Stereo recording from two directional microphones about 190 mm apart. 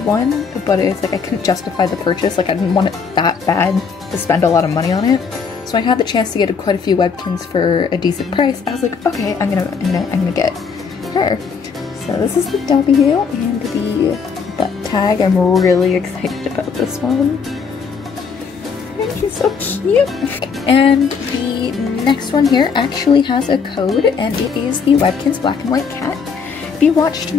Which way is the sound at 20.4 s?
30° left (ahead or behind).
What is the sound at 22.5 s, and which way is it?
Speech, 25° left (ahead or behind).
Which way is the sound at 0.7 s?
20° left (ahead or behind).